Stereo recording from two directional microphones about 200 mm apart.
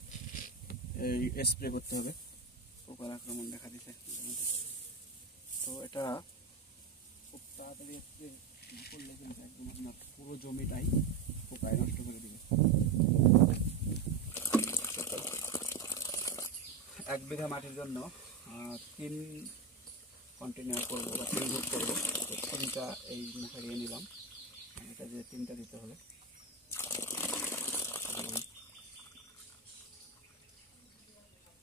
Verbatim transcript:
Spray করতে হবে, পোকার আক্রমণ দেখা দিচ্ছে। তো এটা খুব তাড়াতাড়ি স্প্রে করলে কিন্তু একদম আপনার পুরো জমিটাই পোকায় নষ্ট করে দেবে। এক বিঘা মাটির জন্য তিন কন্টেনার করবো বা তিন গ্রুপ করবো, তো তিনটা এই মুখে দিয়ে নিলাম, এটা যে তিনটা দিতে হবে।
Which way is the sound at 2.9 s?
20° left (ahead or behind).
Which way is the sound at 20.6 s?
15° left (ahead or behind).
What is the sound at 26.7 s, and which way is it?
Water, 15° left (ahead or behind).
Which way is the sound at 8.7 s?
50° left (ahead or behind).